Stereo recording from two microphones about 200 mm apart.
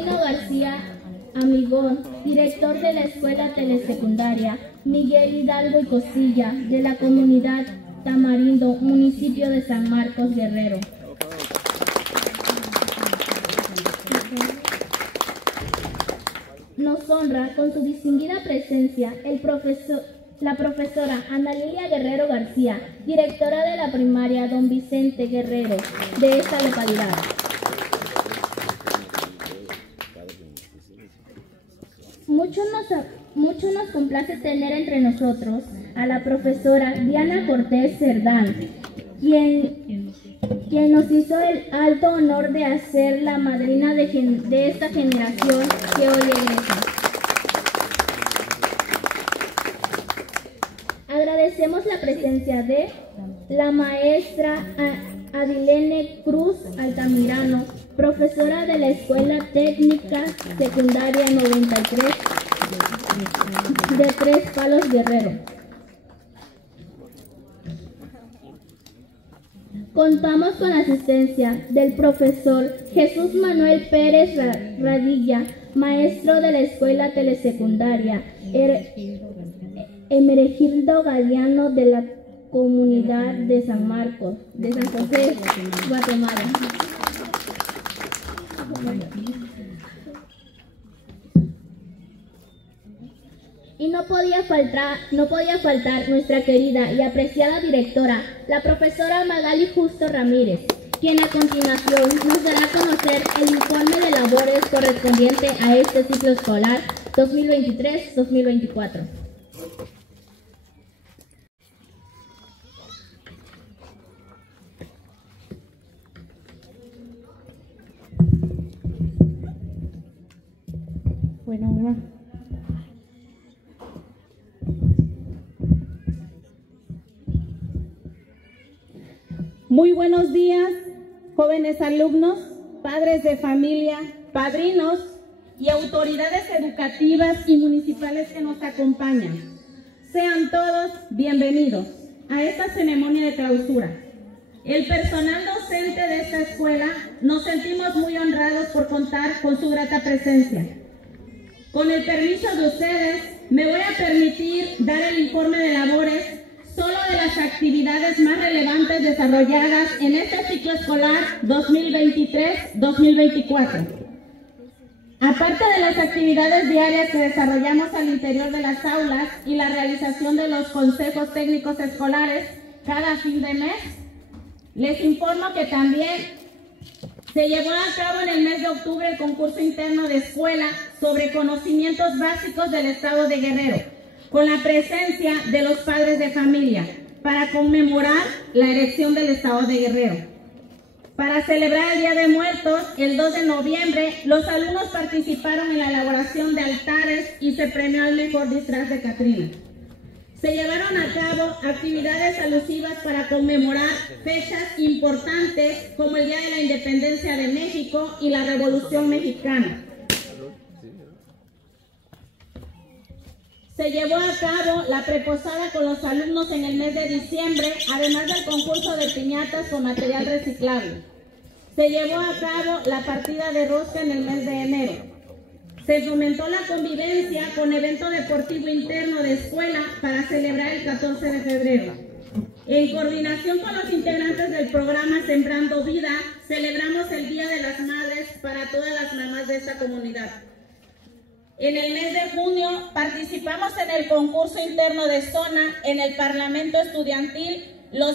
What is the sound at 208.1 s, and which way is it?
A woman's voice, 20° left (ahead or behind).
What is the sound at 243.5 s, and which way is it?
A woman's voice, 5° left (ahead or behind).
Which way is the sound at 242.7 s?
15° left (ahead or behind).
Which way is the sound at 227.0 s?
35° left (ahead or behind).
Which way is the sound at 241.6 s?
50° left (ahead or behind).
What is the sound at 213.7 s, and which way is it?
Speech, 20° right (ahead or behind).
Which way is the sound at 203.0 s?
45° left (ahead or behind).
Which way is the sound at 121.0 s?
5° right (ahead or behind).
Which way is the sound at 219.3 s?
20° right (ahead or behind).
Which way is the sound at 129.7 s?
Centre (ahead or behind).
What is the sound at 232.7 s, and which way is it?
A woman's voice, 60° left (ahead or behind).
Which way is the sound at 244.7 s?
20° right (ahead or behind).